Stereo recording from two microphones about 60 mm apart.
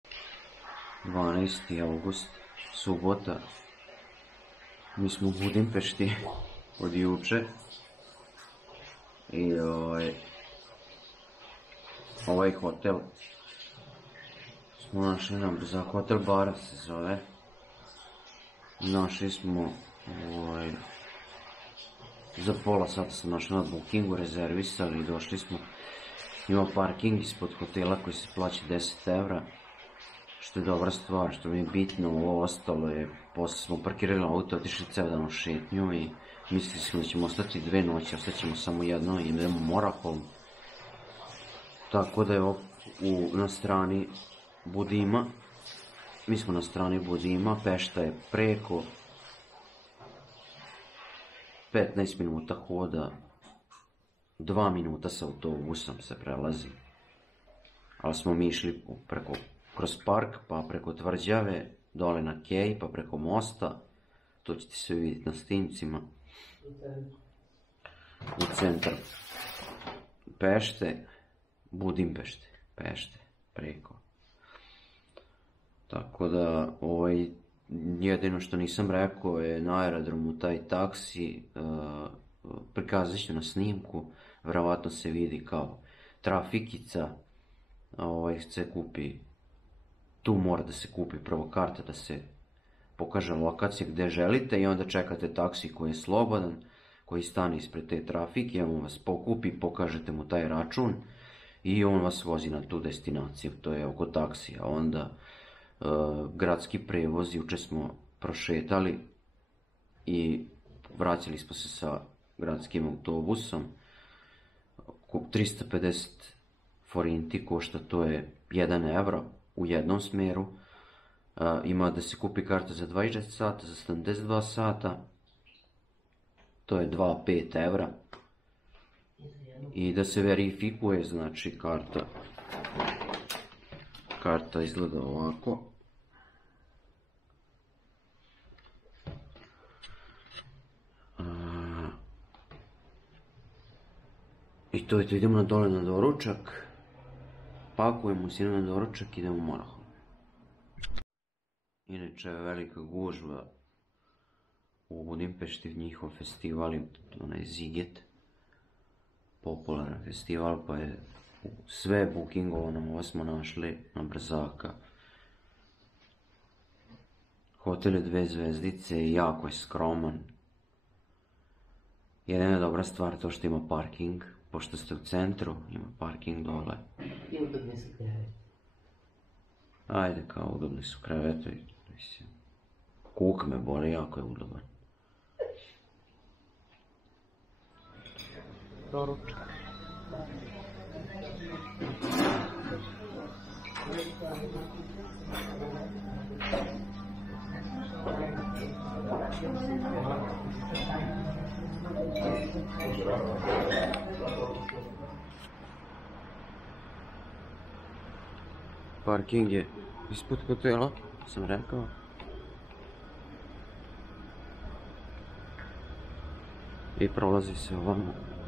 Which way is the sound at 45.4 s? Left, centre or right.
Right.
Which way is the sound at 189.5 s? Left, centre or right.
Right.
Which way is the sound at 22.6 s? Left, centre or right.
Centre.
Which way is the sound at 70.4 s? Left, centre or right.
Centre.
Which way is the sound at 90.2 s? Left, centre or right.
Centre.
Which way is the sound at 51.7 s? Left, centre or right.
Centre.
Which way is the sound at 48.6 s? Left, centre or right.
Right.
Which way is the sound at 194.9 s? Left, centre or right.
Left.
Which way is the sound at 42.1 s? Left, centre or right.
Centre.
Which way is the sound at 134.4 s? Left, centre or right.
Centre.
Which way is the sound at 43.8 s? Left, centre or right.
Centre.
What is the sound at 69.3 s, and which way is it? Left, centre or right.
Vehicle, left.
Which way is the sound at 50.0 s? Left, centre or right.
Right.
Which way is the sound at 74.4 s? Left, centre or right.
Centre.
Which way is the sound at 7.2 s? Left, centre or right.
Centre.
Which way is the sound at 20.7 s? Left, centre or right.
Right.